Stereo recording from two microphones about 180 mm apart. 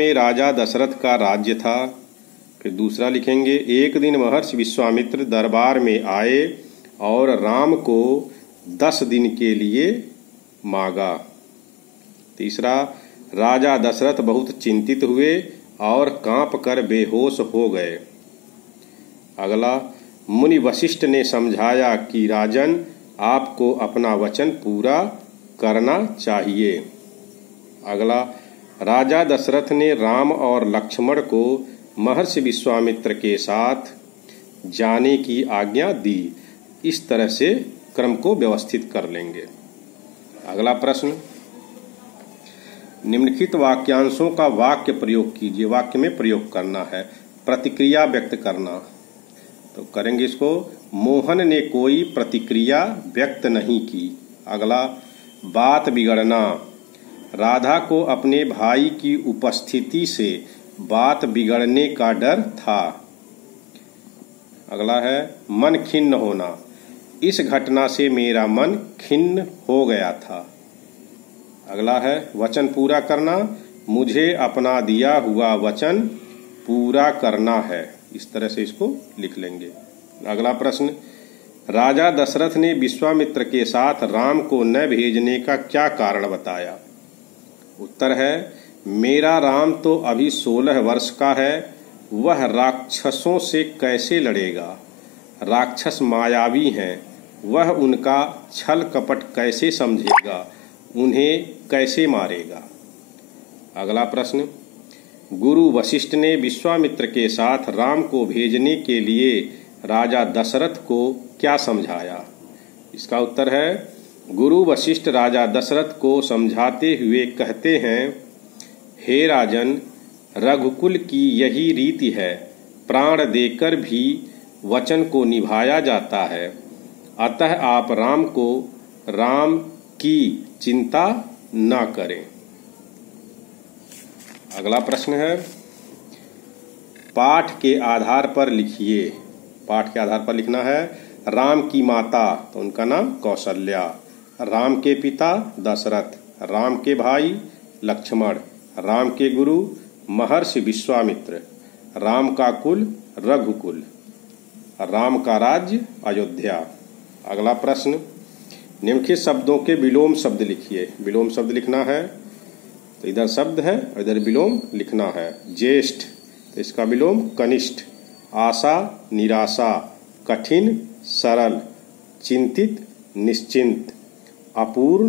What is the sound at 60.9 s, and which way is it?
A man's voice, 5° left (ahead or behind).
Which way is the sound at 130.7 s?
Centre (ahead or behind).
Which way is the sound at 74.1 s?
5° left (ahead or behind).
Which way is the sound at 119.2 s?
10° left (ahead or behind).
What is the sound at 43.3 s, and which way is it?
Speech, 10° left (ahead or behind).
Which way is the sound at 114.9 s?
10° left (ahead or behind).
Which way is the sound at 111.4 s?
5° left (ahead or behind).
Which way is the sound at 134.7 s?
5° left (ahead or behind).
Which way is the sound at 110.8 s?
15° right (ahead or behind).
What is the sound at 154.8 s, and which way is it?
Speech, centre (ahead or behind).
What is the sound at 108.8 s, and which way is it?
Speech, 55° right (ahead or behind).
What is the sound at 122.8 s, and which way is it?
A man's voice, centre (ahead or behind).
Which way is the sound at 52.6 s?
5° left (ahead or behind).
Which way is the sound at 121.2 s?
50° right (ahead or behind).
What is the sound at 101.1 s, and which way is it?
Speech, 60° right (ahead or behind).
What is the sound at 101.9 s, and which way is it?
A man's voice, centre (ahead or behind).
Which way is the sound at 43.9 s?
5° left (ahead or behind).